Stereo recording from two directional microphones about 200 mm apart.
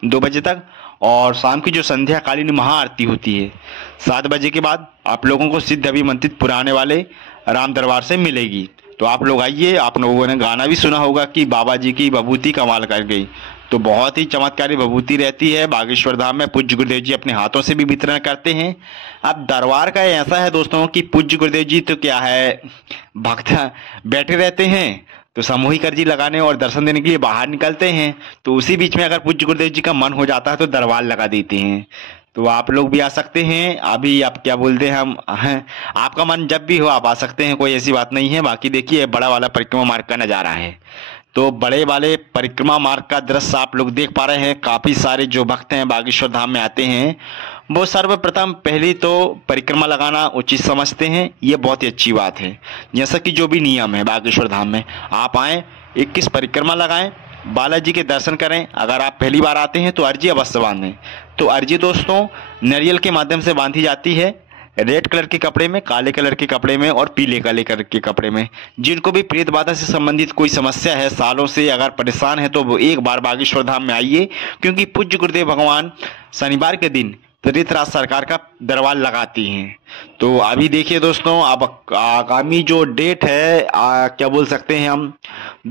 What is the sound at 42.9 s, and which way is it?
A man's voice, 40° right (ahead or behind).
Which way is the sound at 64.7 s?
45° right (ahead or behind).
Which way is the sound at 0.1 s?
40° right (ahead or behind).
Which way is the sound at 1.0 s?
25° right (ahead or behind).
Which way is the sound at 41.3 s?
30° right (ahead or behind).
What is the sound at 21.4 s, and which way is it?
A man's voice, 40° right (ahead or behind).